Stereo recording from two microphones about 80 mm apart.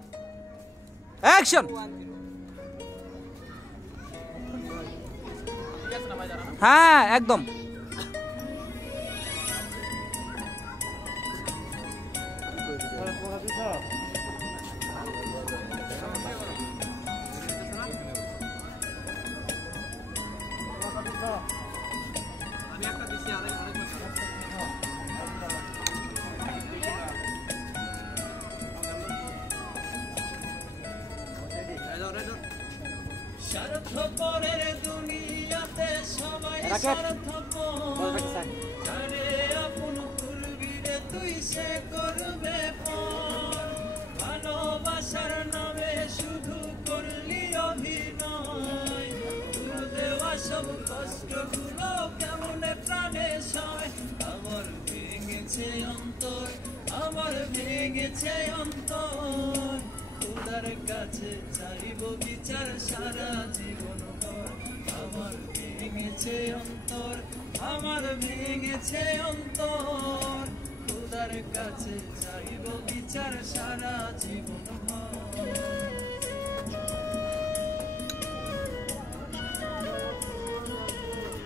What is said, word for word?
Action. हाँ एकदम ভালোবাসার নামে শুধু করলি অভিনয়, দেওয়া সব কষ্টগুলো কেমনে প্রাণে সয়। আমার ভেঙেছে অন্তর, আমার ভেঙেছে অন্তর, খোদার কাছে চাইব বিচার সারা জীবন ভর। আমার ভেঙেছে অন্তর, আমার ভেঙেছে অন্তর, খোদার কাছে চাইব বিচার সারা জীবন ভর।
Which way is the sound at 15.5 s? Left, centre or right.
Left.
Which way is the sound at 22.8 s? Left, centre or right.
Left.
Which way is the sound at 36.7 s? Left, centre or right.
Centre.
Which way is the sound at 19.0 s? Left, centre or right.
Left.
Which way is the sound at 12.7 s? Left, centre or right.
Left.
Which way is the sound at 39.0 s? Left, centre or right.
Left.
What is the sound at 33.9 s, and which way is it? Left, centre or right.
Music, left.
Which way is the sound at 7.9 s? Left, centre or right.
Left.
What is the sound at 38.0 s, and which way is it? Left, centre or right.
Music, right.